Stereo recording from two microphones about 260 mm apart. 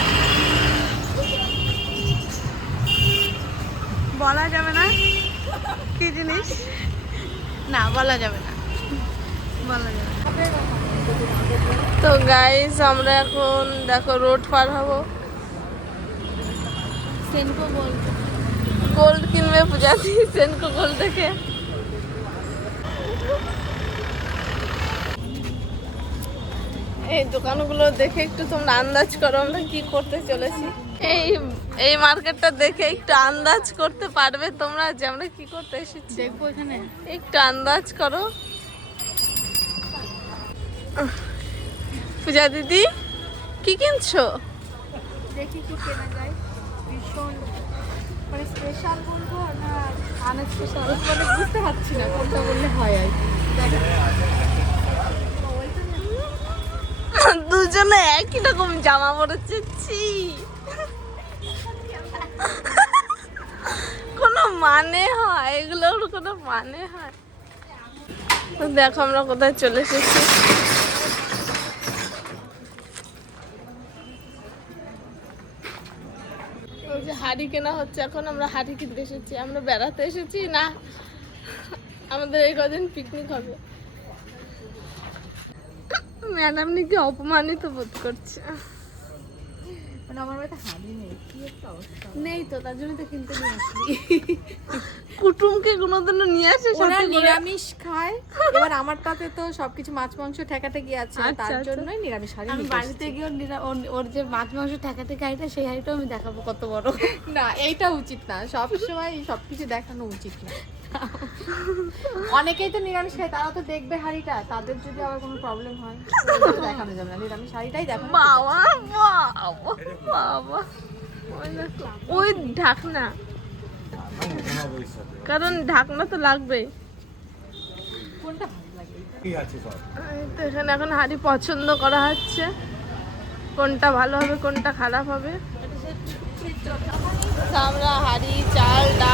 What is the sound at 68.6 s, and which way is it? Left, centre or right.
A woman's voice, centre.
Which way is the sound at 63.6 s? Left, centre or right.
Centre.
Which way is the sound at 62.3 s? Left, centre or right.
Centre.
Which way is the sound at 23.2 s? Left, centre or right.
Centre.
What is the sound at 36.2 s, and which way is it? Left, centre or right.
Speech, right.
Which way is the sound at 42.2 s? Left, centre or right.
Centre.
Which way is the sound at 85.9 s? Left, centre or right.
Centre.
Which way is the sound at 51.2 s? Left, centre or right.
Centre.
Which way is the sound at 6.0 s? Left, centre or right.
Centre.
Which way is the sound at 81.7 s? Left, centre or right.
Left.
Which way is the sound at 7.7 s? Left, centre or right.
Centre.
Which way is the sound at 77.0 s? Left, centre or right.
Centre.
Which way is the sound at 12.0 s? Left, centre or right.
Centre.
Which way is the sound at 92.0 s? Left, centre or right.
Centre.